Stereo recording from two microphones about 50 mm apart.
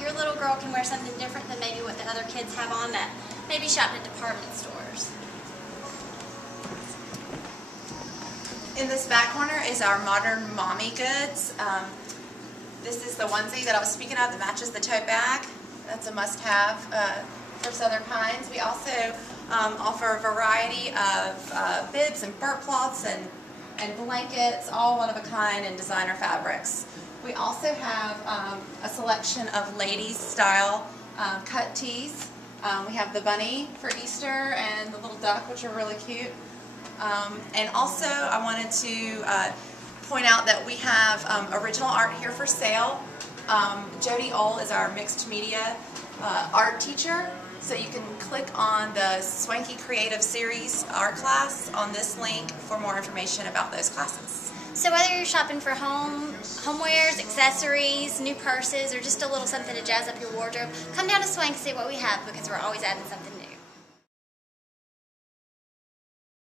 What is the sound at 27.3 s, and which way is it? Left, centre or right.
A woman's voice, centre.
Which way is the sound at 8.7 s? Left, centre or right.
Centre.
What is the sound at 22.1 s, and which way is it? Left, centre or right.
A woman's voice, centre.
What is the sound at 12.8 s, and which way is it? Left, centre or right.
A woman's voice, centre.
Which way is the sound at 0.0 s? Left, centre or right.
Centre.